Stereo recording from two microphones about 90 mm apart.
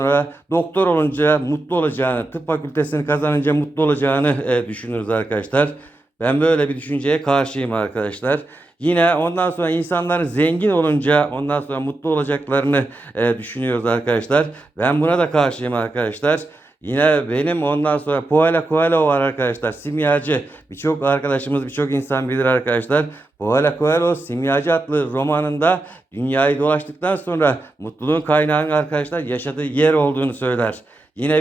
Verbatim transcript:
doktor olunca mutlu olacağını, tıp fakültesini kazanınca mutlu olacağını e, düşünürüz arkadaşlar. Ben böyle bir düşünceye karşıyım arkadaşlar. Yine ondan sonra insanların zengin olunca ondan sonra mutlu olacaklarını e, düşünüyoruz arkadaşlar. Ben buna da karşıyım arkadaşlar. Yine benim ondan sonra Paulo Coelho var arkadaşlar. Simyacı. Birçok arkadaşımız, birçok insan bilir arkadaşlar. Paulo Coelho Simyacı adlı romanında dünyayı dolaştıktan sonra mutluluğun kaynağının arkadaşlar yaşadığı yer olduğunu söyler. Yine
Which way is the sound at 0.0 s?
20° left (ahead or behind).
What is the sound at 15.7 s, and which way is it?
A man's voice, 15° left (ahead or behind).